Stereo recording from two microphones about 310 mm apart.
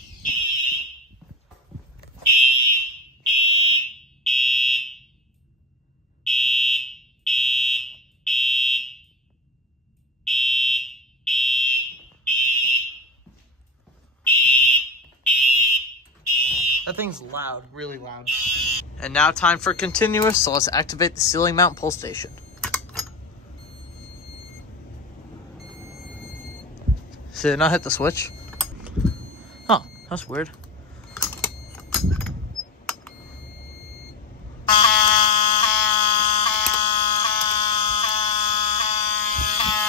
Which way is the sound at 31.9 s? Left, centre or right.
Centre.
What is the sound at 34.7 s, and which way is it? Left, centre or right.
Fire alarm, centre.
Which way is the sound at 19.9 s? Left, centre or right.
Centre.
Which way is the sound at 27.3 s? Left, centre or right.
Centre.